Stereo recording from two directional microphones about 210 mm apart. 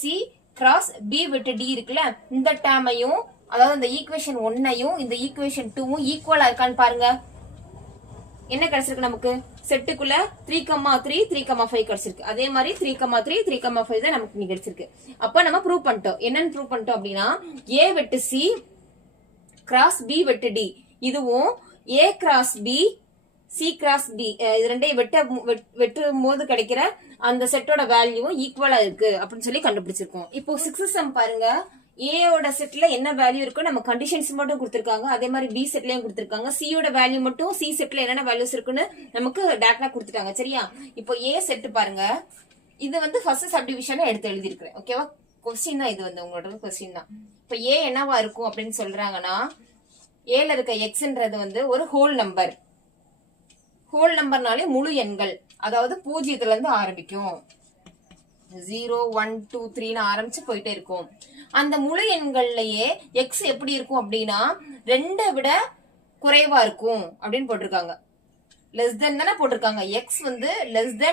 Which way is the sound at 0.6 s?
25° right (ahead or behind).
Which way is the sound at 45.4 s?
25° right (ahead or behind).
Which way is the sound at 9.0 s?
30° right (ahead or behind).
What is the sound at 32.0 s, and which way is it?
Speech, 35° right (ahead or behind).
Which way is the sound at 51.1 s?
25° right (ahead or behind).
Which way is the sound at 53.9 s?
30° right (ahead or behind).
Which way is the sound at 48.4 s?
25° right (ahead or behind).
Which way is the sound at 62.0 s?
25° right (ahead or behind).